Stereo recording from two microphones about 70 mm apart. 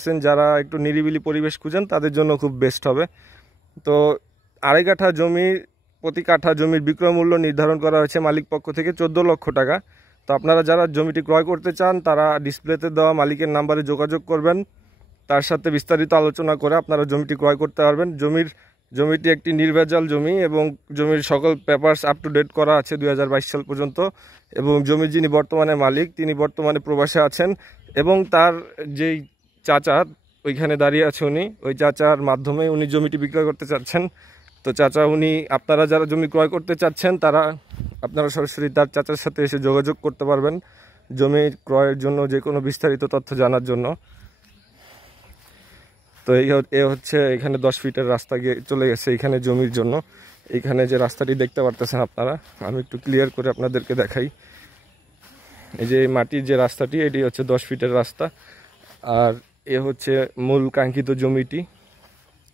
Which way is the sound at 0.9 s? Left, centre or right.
Right.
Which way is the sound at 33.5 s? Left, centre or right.
Right.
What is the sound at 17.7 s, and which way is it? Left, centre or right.
A man's voice, right.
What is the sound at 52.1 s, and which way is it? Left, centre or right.
Speech, right.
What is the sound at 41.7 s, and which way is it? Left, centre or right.
Speech, right.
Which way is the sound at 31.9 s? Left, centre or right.
Right.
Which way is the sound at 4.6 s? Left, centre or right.
Right.